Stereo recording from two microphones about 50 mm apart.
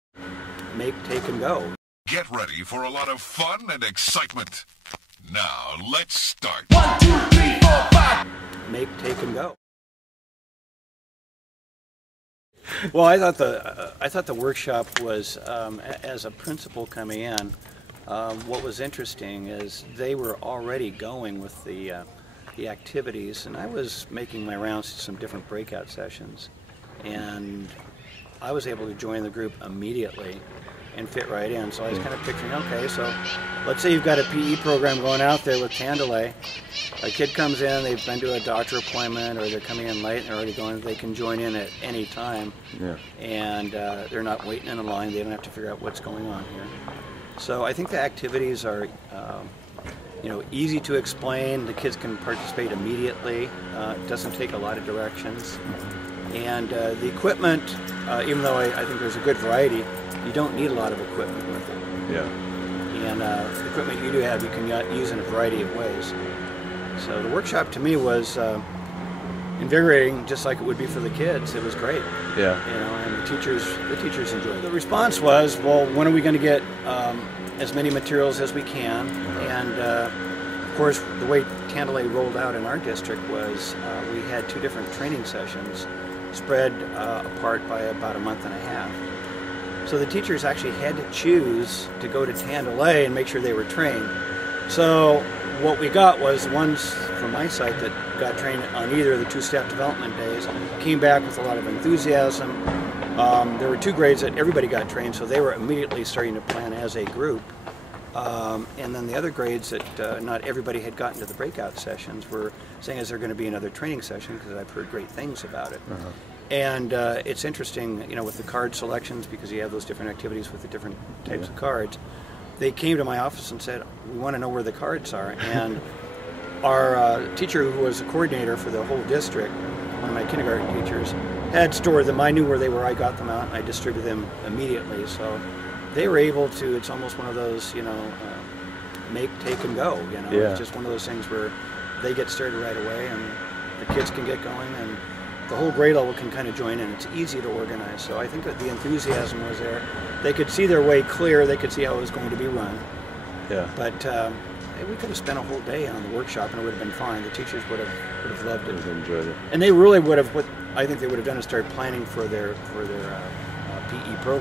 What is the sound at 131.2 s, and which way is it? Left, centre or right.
Vehicle, left.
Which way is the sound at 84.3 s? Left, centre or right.
Centre.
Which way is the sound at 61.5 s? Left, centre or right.
Left.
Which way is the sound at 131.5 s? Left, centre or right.
Centre.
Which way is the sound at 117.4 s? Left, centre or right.
Centre.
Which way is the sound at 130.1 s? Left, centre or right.
Centre.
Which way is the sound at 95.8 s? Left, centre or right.
Centre.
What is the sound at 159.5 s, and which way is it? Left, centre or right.
A man's voice, centre.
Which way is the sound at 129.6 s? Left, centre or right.
Left.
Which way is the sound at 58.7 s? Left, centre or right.
Left.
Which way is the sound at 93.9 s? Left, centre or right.
Left.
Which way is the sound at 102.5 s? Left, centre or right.
Left.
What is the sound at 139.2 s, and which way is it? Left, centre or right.
Speech, centre.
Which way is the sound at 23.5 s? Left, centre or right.
Centre.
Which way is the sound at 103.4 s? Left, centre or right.
Centre.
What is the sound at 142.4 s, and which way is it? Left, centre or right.
Speech, left.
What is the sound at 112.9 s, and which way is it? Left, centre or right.
Speech, centre.